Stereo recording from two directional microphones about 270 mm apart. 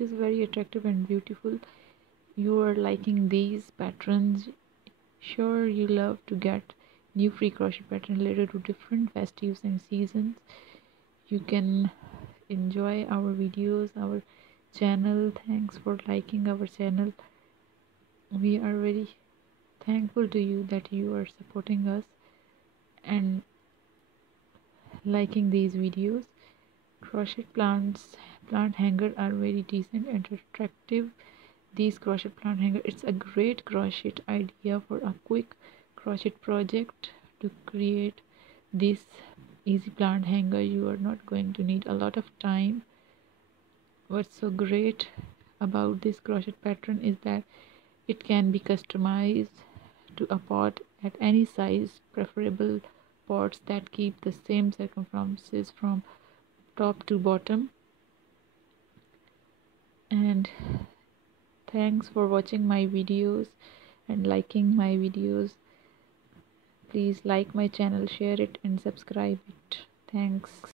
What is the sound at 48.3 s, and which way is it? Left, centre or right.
Speech, right.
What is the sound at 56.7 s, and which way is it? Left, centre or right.
Speech, right.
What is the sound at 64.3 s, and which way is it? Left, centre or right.
Speech, right.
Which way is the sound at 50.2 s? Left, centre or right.
Right.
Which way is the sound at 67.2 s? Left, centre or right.
Right.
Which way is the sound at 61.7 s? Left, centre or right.
Right.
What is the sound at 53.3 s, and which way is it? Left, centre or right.
Speech, right.